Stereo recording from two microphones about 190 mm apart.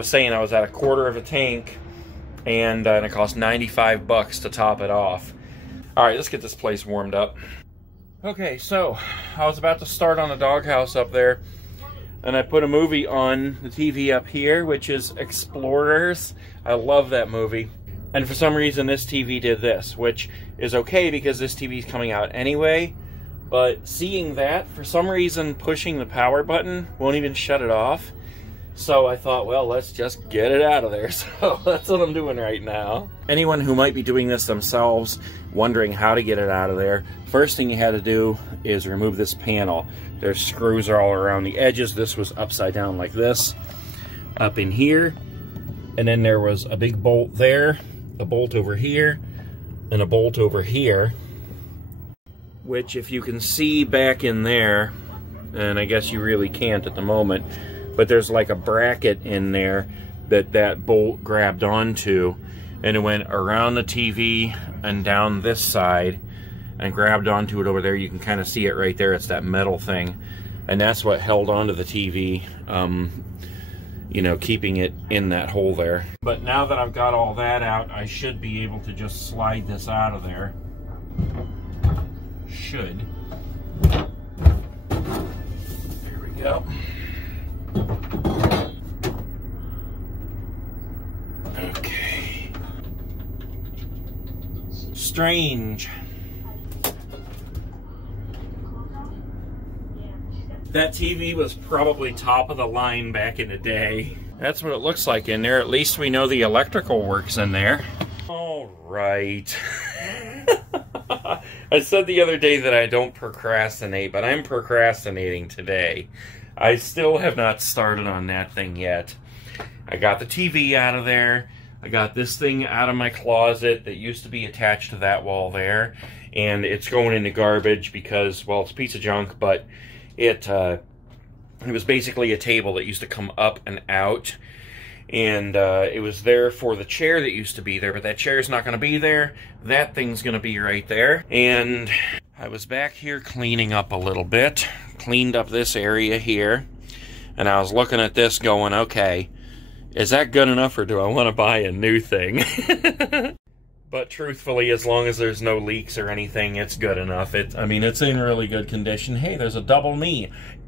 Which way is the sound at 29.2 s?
5° right (ahead or behind).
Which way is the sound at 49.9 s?
40° right (ahead or behind).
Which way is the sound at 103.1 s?
10° right (ahead or behind).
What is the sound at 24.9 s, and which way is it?
Speech, centre (ahead or behind).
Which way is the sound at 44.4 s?
50° right (ahead or behind).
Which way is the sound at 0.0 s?
5° right (ahead or behind).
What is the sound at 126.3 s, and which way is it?
Speech, centre (ahead or behind).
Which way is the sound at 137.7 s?
10° left (ahead or behind).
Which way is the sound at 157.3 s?
15° left (ahead or behind).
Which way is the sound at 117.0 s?
5° left (ahead or behind).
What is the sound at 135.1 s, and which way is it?
Speech, 5° right (ahead or behind).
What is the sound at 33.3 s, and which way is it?
Speech, 15° right (ahead or behind).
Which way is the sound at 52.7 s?
5° right (ahead or behind).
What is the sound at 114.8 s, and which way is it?
Speech, 5° right (ahead or behind).